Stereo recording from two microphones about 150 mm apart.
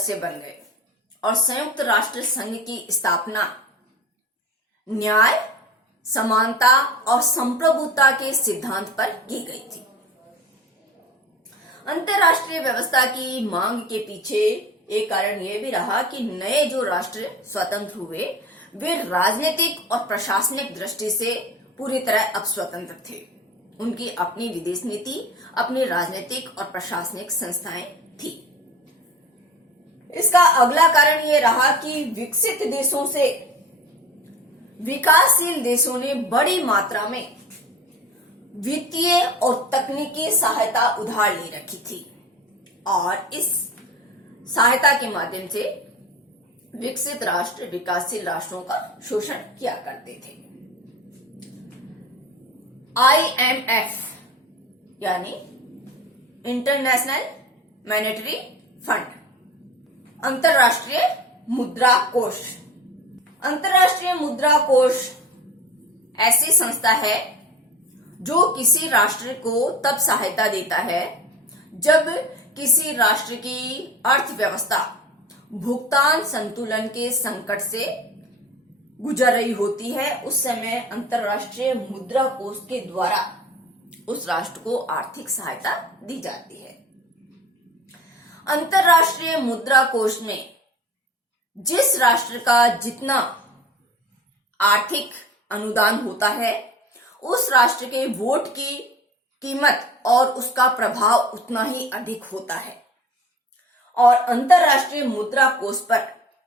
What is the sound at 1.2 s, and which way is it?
A woman's voice, 30° left (ahead or behind).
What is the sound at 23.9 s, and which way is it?
A woman's voice, 25° left (ahead or behind).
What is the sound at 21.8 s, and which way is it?
A woman's voice, 25° left (ahead or behind).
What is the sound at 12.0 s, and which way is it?
A woman's voice, 30° left (ahead or behind).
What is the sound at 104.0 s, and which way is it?
A woman's voice, 10° left (ahead or behind).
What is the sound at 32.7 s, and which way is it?
A woman's voice, 15° left (ahead or behind).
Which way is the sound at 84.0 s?
10° right (ahead or behind).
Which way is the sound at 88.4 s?
20° left (ahead or behind).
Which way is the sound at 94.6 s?
10° left (ahead or behind).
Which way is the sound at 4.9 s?
20° left (ahead or behind).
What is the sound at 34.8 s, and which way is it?
A woman's voice, 15° left (ahead or behind).